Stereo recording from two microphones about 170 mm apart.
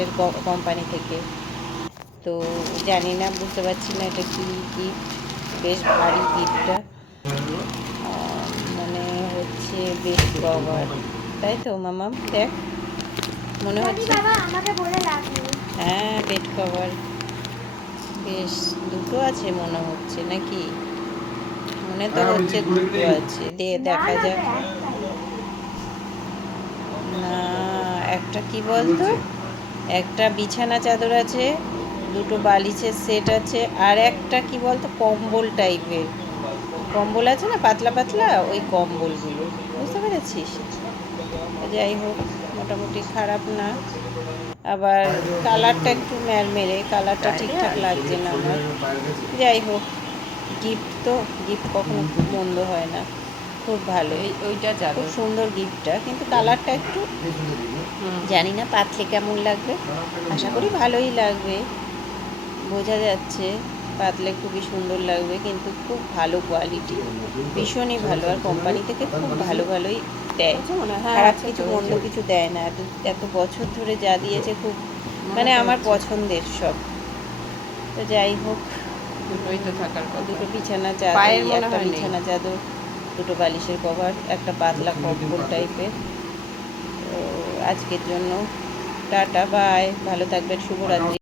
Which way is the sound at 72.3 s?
10° left (ahead or behind).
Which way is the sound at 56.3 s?
Centre (ahead or behind).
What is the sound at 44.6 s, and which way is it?
Speech, centre (ahead or behind).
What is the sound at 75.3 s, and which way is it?
Speech, centre (ahead or behind).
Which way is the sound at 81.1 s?
25° right (ahead or behind).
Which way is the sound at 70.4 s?
5° left (ahead or behind).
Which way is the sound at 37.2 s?
Centre (ahead or behind).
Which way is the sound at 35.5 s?
Centre (ahead or behind).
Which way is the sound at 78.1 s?
10° left (ahead or behind).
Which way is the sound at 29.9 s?
Centre (ahead or behind).